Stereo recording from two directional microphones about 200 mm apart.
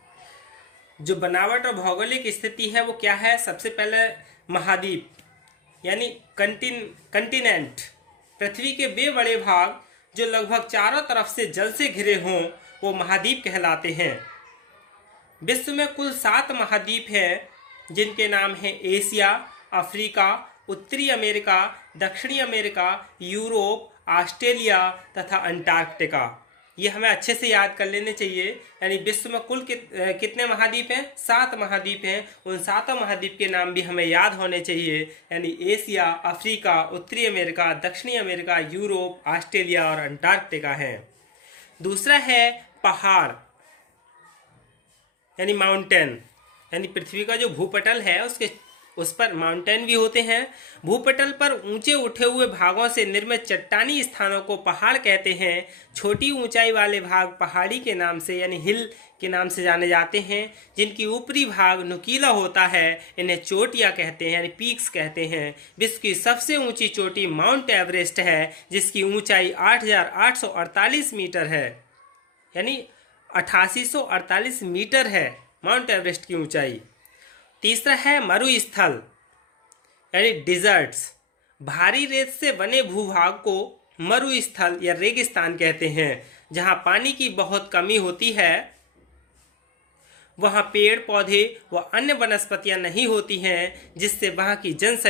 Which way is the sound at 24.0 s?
55° left (ahead or behind).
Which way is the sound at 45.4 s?
50° left (ahead or behind).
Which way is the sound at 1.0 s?
55° left (ahead or behind).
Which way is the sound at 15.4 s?
50° left (ahead or behind).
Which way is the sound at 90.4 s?
50° left (ahead or behind).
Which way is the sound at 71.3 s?
50° left (ahead or behind).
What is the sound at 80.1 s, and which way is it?
Speech, 50° left (ahead or behind).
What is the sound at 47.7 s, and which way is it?
Speech, 50° left (ahead or behind).